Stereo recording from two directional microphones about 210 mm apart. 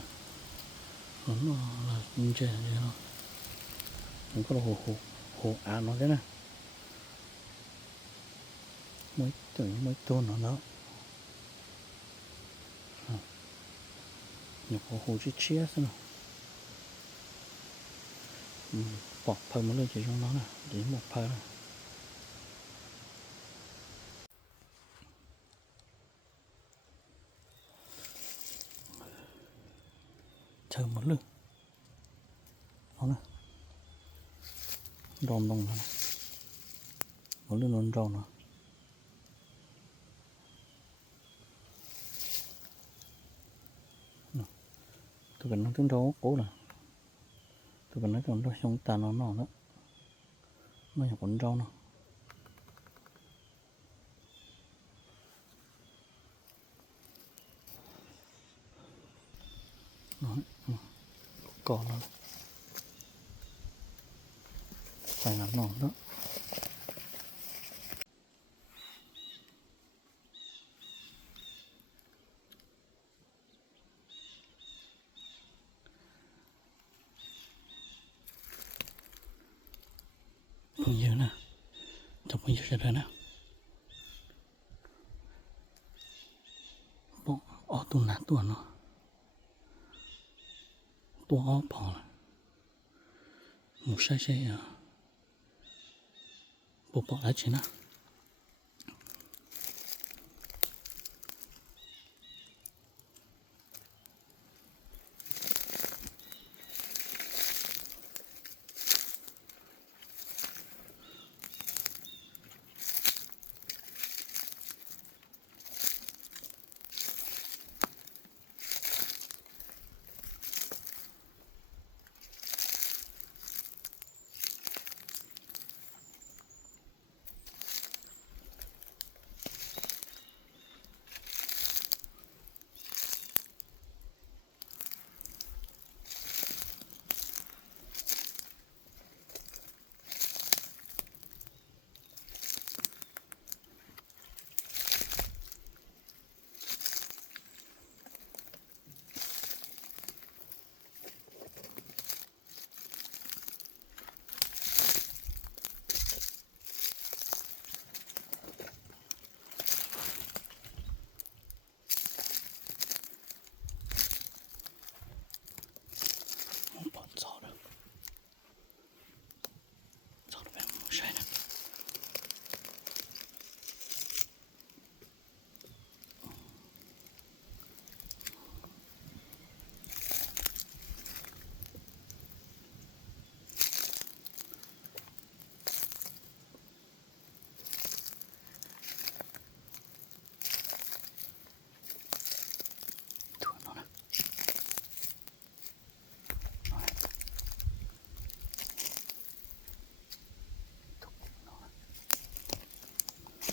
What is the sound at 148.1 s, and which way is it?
Patter, 55° left (ahead or behind).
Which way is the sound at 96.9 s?
25° right (ahead or behind).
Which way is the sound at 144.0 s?
50° left (ahead or behind).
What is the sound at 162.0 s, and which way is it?
Crumpling, 50° left (ahead or behind).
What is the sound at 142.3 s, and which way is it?
Crumpling, 50° left (ahead or behind).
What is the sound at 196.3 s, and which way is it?
Pig, 50° left (ahead or behind).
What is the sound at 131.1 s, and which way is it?
Crumpling, 50° left (ahead or behind).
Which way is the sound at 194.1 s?
45° left (ahead or behind).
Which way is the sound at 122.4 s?
50° left (ahead or behind).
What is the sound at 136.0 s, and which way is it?
Crumpling, 50° left (ahead or behind).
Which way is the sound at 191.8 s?
45° left (ahead or behind).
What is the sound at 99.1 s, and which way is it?
Crumpling, 55° left (ahead or behind).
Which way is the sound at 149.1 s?
55° left (ahead or behind).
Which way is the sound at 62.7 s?
50° left (ahead or behind).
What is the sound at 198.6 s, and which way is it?
Crumpling, 40° left (ahead or behind).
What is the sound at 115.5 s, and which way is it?
Crumpling, 50° left (ahead or behind).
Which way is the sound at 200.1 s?
50° left (ahead or behind).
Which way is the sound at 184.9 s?
50° left (ahead or behind).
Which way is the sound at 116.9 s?
50° left (ahead or behind).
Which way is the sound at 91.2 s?
25° right (ahead or behind).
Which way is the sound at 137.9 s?
50° left (ahead or behind).